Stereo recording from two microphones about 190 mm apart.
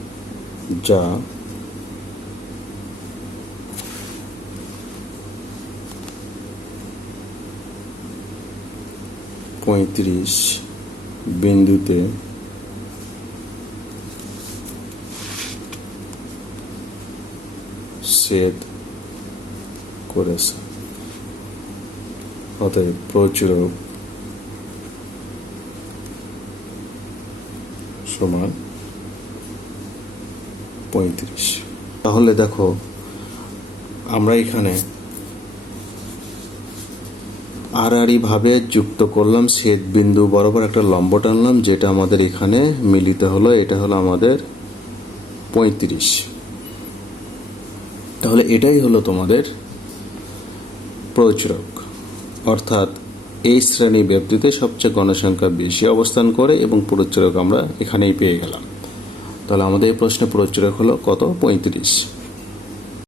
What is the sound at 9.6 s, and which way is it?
Speech, 35° left (ahead or behind).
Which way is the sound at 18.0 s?
30° left (ahead or behind).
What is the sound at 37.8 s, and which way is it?
A man's voice, 30° left (ahead or behind).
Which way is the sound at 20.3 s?
30° left (ahead or behind).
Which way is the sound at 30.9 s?
30° left (ahead or behind).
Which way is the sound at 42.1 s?
25° left (ahead or behind).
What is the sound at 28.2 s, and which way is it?
A man's voice, 50° left (ahead or behind).